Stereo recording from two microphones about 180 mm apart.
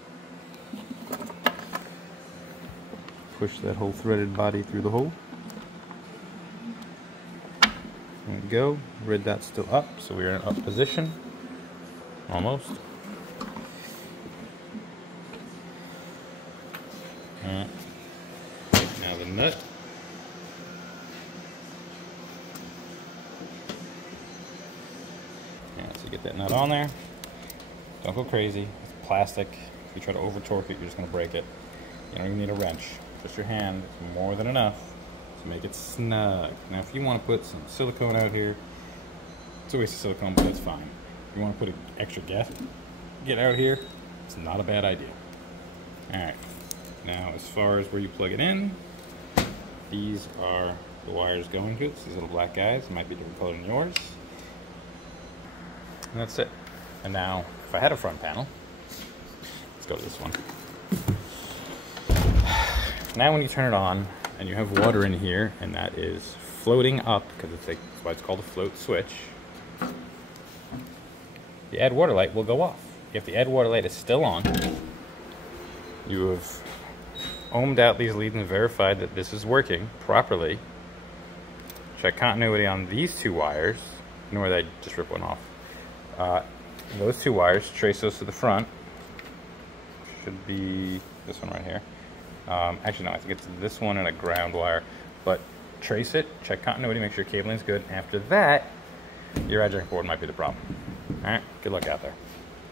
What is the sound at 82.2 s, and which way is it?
Speech, 15° right (ahead or behind).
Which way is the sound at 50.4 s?
40° right (ahead or behind).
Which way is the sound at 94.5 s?
25° right (ahead or behind).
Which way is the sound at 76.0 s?
30° right (ahead or behind).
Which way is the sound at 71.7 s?
5° right (ahead or behind).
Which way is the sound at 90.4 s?
15° right (ahead or behind).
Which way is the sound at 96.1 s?
10° right (ahead or behind).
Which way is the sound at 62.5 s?
25° right (ahead or behind).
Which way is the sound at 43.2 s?
40° right (ahead or behind).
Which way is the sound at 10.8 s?
15° right (ahead or behind).